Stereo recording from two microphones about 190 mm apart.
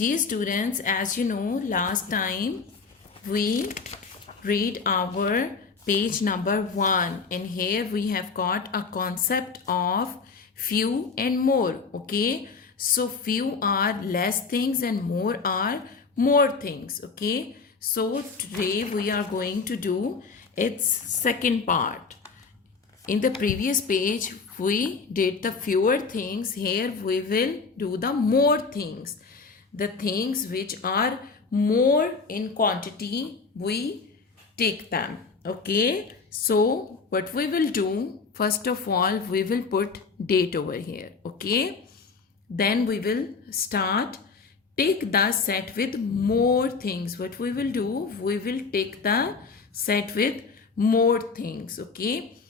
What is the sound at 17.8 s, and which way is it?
A woman's voice, 50° left (ahead or behind).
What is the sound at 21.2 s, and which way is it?
A woman's voice, 45° left (ahead or behind).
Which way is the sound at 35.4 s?
50° left (ahead or behind).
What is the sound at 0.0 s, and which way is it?
Speech, 45° left (ahead or behind).